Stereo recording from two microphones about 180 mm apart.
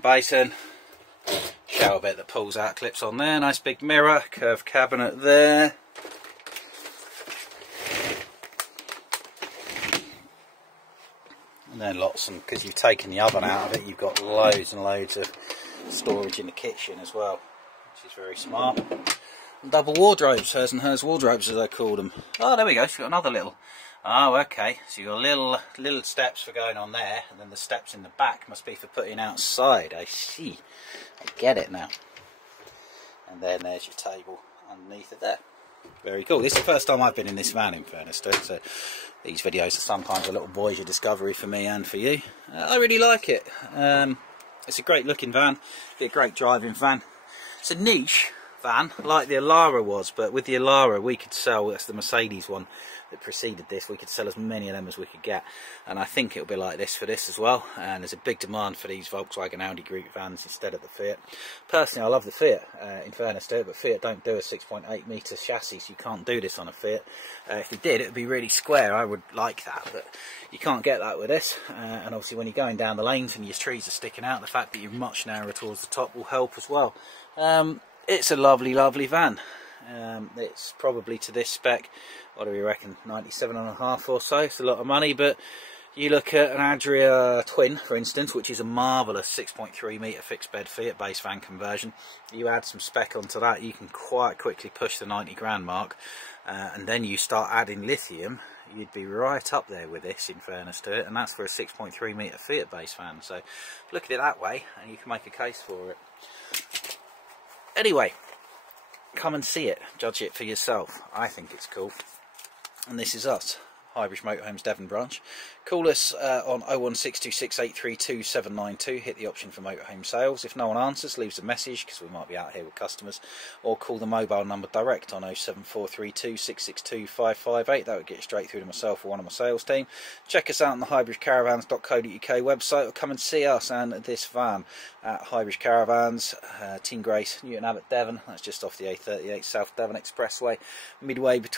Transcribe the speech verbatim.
basin, shower bit that pulls out, clips on there, nice big mirror, curved cabinet there. And then lots, and because you've taken the oven out of it, you've got loads and loads of storage in the kitchen as well, which is very smart. And double wardrobes, hers and hers wardrobes as I call them. Oh, there we go, she's got another little. Oh, okay, so you've got little, little steps for going on there, and then the steps in the back must be for putting outside. I see, I get it now. And then there's your table underneath it there. Very cool. This is the first time I've been in this van, in fairness to it, so these videos are sometimes a little Voyager discovery for me and for you. Uh, I really like it. Um, it's a great looking van, be a great driving van. It's a niche van, like the Alara was, but with the Alara we could sell, that's the Mercedes one that preceded this, we could sell as many of them as we could get, and I think it'll be like this for this as well. And there's a big demand for these Volkswagen Audi Group vans instead of the Fiat. Personally, I love the Fiat, uh, in fairness to it, but Fiat don't do a six point eight metre chassis, so you can't do this on a Fiat. Uh, if you did, it would be really square. I would like that, but you can't get that with this. Uh, and obviously when you're going down the lanes and your trees are sticking out, the fact that you're much narrower towards the top will help as well. Um, it's a lovely, lovely van. Um, it's probably to this spec, what do we reckon, ninety-seven and a half or so. It's a lot of money, but you look at an Adria Twin, for instance, which is a marvellous six point three metre fixed bed Fiat base van conversion. You add some spec onto that, you can quite quickly push the ninety grand mark, uh, and then you start adding lithium, you'd be right up there with this, in fairness to it, and that's for a six point three metre Fiat base van. So look at it that way and you can make a case for it. Anyway, come and see it, judge it for yourself. I think it's cool. And this is us, Highbridge Motorhomes Devon branch. Call us uh, on oh one six two six eight three two seven nine two, hit the option for motorhome sales. If no one answers, leaves a message, because we might be out here with customers, or call the mobile number direct on oh seven four three two six six two five five eight. That would get you straight through to myself or one of my sales team. Check us out on the highbridge caravans dot co dot U K website, or come and see us and this van at Highbridge Caravans, uh, Team Grace, Newton Abbot, Devon. That's just off the A thirty-eight South Devon Expressway, midway between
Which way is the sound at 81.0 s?
Centre (ahead or behind).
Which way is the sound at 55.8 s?
5° left (ahead or behind).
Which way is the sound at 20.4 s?
50° left (ahead or behind).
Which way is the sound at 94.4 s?
5° left (ahead or behind).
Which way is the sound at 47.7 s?
15° left (ahead or behind).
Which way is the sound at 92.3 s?
25° left (ahead or behind).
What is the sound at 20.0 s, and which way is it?
Speech, 25° left (ahead or behind).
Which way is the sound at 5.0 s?
20° left (ahead or behind).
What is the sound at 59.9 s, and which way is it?
Speech, 10° right (ahead or behind).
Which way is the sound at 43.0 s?
50° left (ahead or behind).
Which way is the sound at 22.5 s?
20° left (ahead or behind).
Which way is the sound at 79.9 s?
10° right (ahead or behind).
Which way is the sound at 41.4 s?
40° left (ahead or behind).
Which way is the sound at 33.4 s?
25° left (ahead or behind).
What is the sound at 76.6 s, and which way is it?
Speech, 20° left (ahead or behind).